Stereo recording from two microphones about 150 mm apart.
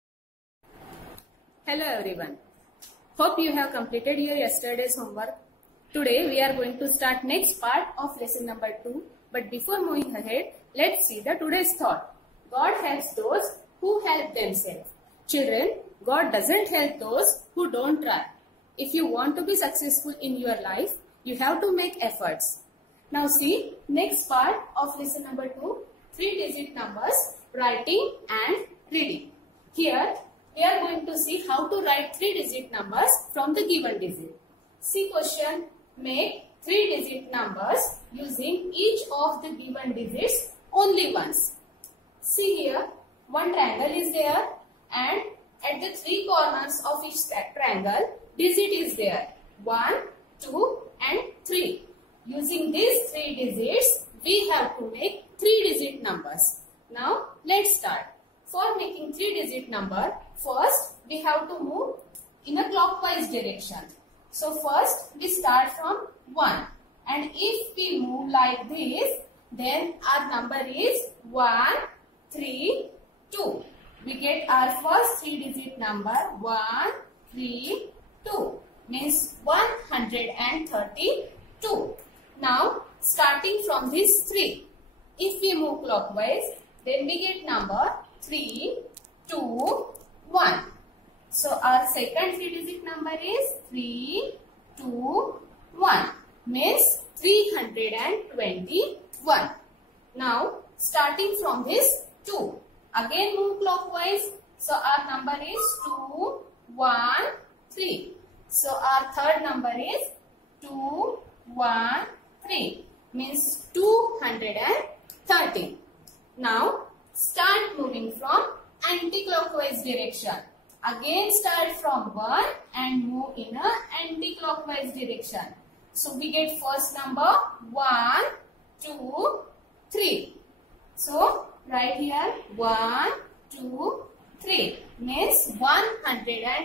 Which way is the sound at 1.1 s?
15° left (ahead or behind).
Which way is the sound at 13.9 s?
20° left (ahead or behind).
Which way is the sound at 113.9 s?
20° left (ahead or behind).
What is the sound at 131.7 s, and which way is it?
A woman's voice, 15° left (ahead or behind).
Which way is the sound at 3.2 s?
10° left (ahead or behind).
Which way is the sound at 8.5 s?
20° left (ahead or behind).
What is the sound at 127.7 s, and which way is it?
A woman's voice, 10° left (ahead or behind).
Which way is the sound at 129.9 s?
25° left (ahead or behind).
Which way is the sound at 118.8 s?
25° left (ahead or behind).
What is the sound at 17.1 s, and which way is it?
Speech, 40° left (ahead or behind).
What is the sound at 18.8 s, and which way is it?
A woman's voice, 20° left (ahead or behind).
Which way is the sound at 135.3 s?
20° left (ahead or behind).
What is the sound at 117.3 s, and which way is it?
A woman's voice, centre (ahead or behind).